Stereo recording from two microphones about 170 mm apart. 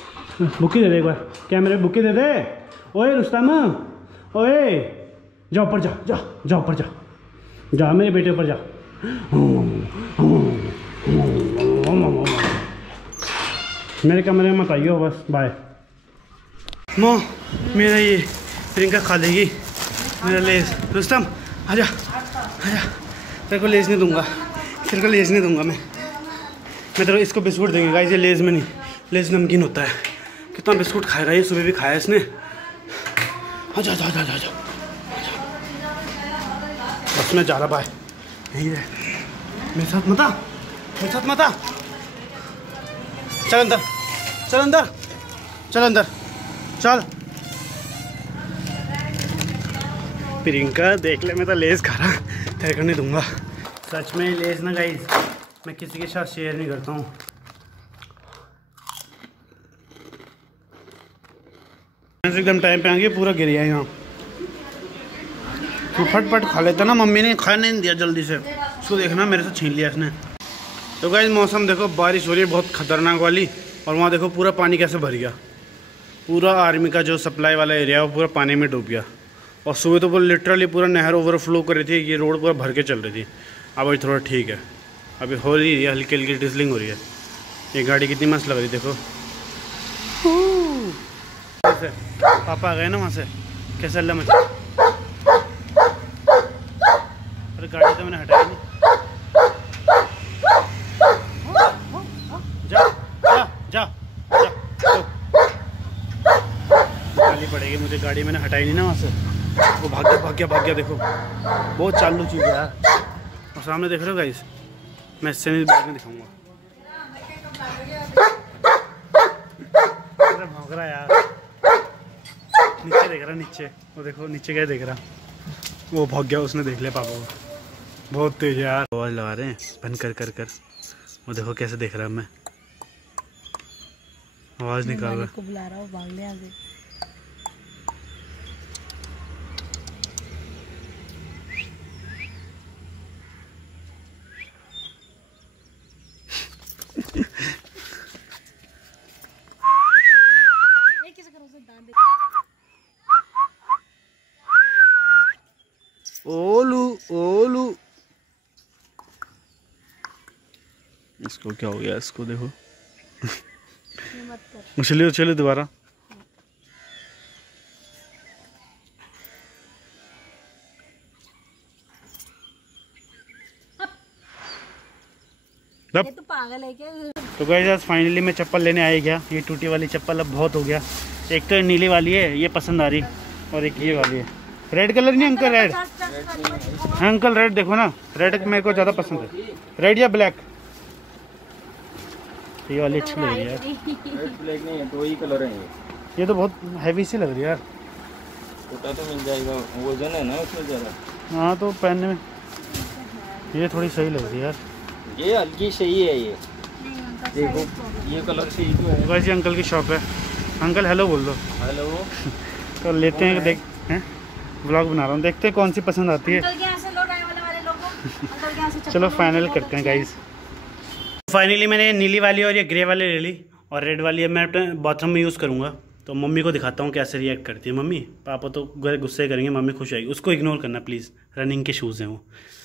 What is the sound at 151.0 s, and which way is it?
Whistling, 40° left (ahead or behind).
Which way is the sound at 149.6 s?
5° right (ahead or behind).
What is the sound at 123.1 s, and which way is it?
Speech, 5° right (ahead or behind).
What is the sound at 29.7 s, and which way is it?
A man's voice, 5° left (ahead or behind).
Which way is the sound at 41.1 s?
Centre (ahead or behind).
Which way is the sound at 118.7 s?
5° left (ahead or behind).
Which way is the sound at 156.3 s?
5° right (ahead or behind).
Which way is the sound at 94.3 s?
10° left (ahead or behind).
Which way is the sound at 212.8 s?
5° left (ahead or behind).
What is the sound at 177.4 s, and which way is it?
Speech, centre (ahead or behind).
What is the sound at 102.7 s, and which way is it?
Bow-wow, 15° right (ahead or behind).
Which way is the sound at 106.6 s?
30° right (ahead or behind).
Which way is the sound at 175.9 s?
15° left (ahead or behind).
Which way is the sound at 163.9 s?
5° left (ahead or behind).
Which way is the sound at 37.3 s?
10° left (ahead or behind).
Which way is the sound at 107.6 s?
5° left (ahead or behind).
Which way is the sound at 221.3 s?
Centre (ahead or behind).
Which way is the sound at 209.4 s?
Centre (ahead or behind).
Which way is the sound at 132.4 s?
70° left (ahead or behind).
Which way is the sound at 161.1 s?
Centre (ahead or behind).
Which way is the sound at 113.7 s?
5° right (ahead or behind).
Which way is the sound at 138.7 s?
80° left.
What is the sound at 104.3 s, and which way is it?
Dog, 25° left (ahead or behind).